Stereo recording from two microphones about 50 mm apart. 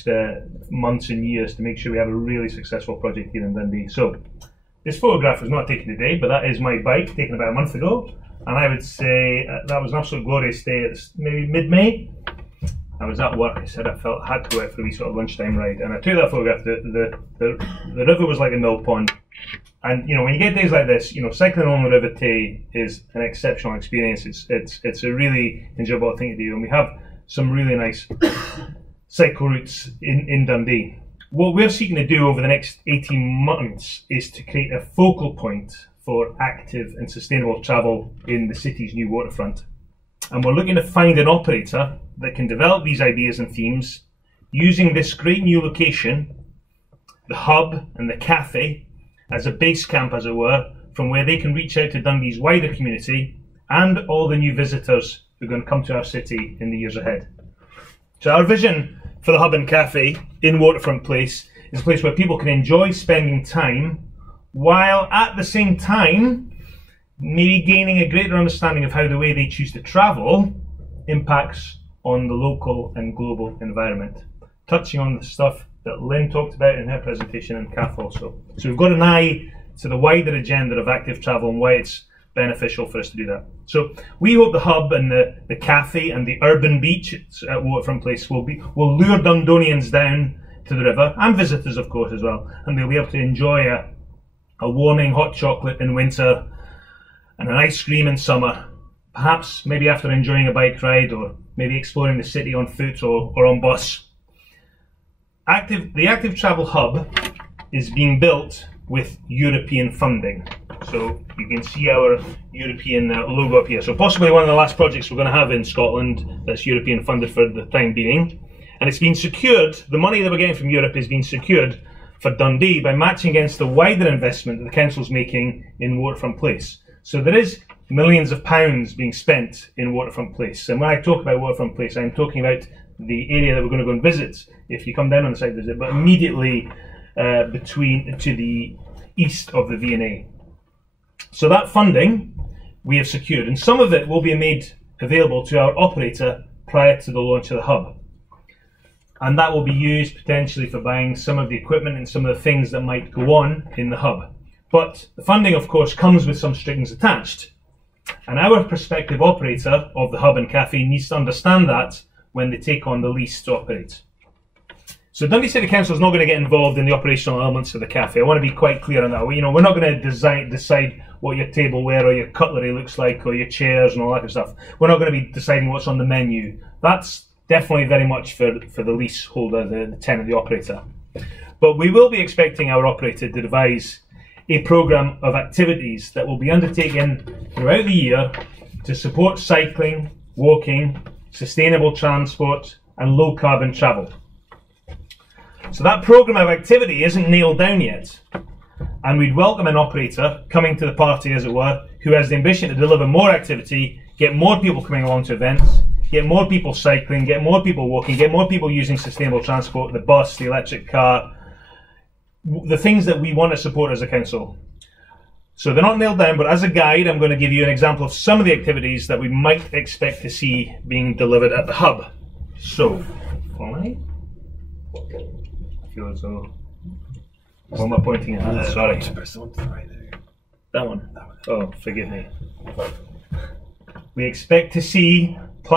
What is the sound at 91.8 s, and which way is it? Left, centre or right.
Speech, left.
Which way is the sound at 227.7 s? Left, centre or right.
Centre.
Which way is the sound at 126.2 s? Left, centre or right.
Left.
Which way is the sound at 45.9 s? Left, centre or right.
Centre.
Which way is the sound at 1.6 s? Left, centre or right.
Left.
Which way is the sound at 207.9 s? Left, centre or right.
Left.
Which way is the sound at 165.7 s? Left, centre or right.
Left.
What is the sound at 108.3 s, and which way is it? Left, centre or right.
Speech, left.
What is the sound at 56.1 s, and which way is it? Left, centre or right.
Speech, centre.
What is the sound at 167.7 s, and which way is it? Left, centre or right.
Speech, left.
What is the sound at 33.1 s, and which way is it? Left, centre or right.
Speech, centre.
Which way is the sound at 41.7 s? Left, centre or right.
Centre.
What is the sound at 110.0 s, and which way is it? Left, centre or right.
Speech, centre.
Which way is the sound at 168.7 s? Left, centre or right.
Left.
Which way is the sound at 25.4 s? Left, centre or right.
Centre.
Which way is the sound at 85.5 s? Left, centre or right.
Centre.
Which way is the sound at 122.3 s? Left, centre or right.
Centre.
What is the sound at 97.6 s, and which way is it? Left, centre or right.
Speech, left.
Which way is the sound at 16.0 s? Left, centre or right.
Left.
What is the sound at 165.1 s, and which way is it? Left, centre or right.
Speech, left.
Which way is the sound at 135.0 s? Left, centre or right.
Left.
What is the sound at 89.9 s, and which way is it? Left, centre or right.
Speech, centre.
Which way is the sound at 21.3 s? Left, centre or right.
Centre.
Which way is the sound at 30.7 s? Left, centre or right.
Centre.